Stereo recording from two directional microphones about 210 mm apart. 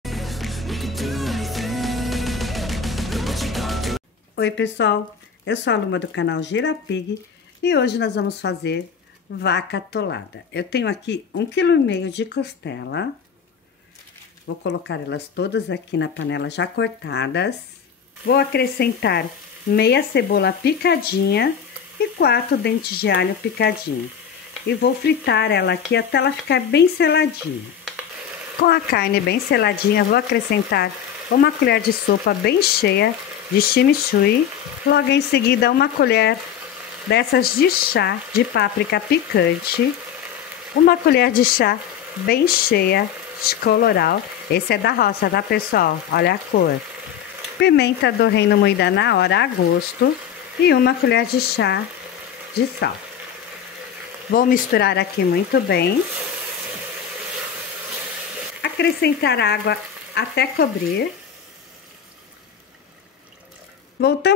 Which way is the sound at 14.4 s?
55° left (ahead or behind).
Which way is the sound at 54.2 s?
45° left (ahead or behind).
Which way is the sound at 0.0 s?
Centre (ahead or behind).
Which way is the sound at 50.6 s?
50° left (ahead or behind).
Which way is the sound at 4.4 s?
55° left (ahead or behind).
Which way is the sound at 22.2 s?
50° left (ahead or behind).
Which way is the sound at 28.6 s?
45° left (ahead or behind).